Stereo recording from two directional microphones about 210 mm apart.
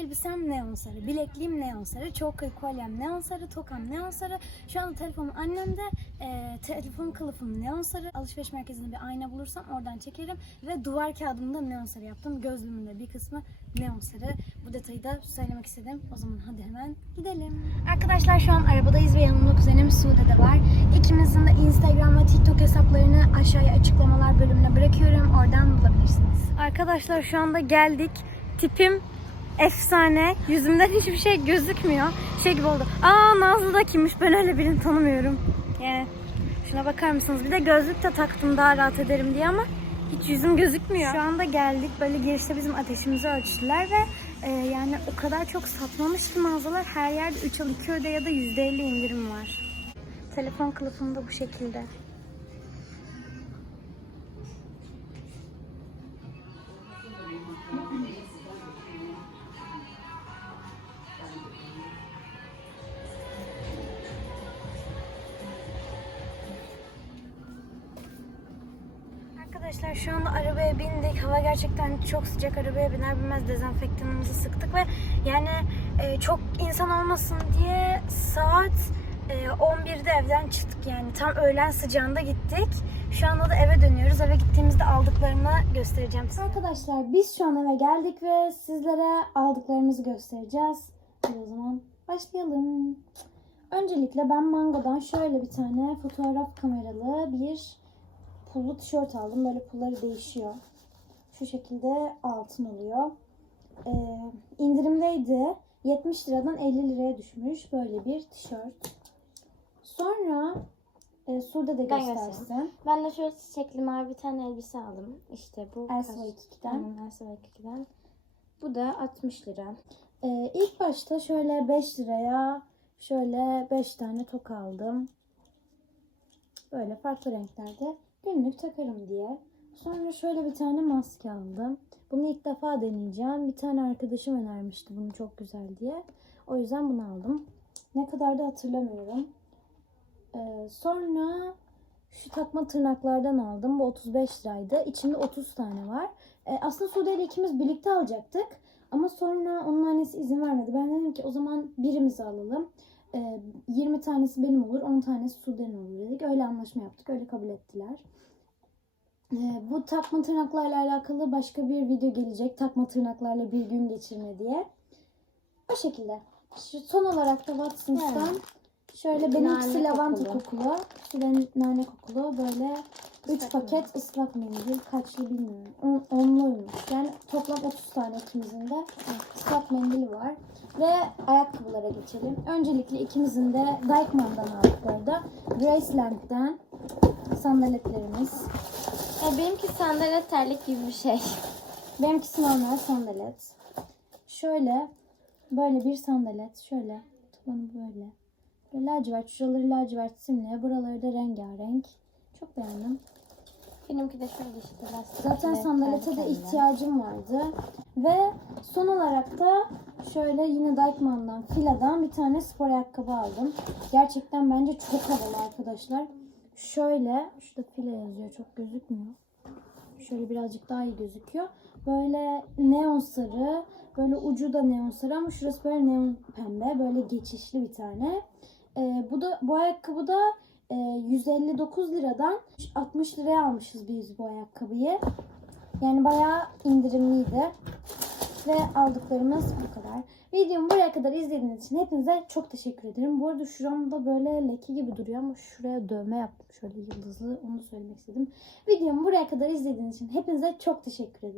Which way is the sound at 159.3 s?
15° right (ahead or behind).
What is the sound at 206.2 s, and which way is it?
Speech, 15° right (ahead or behind).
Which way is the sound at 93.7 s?
15° right (ahead or behind).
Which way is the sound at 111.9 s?
5° left (ahead or behind).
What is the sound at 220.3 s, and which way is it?
Speech, 10° right (ahead or behind).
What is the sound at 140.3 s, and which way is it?
Speech, 15° right (ahead or behind).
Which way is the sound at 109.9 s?
20° right (ahead or behind).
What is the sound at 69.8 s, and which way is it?
Speech, 10° right (ahead or behind).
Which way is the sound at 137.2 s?
5° right (ahead or behind).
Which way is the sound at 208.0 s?
15° right (ahead or behind).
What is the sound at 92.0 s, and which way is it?
A woman's voice, 15° right (ahead or behind).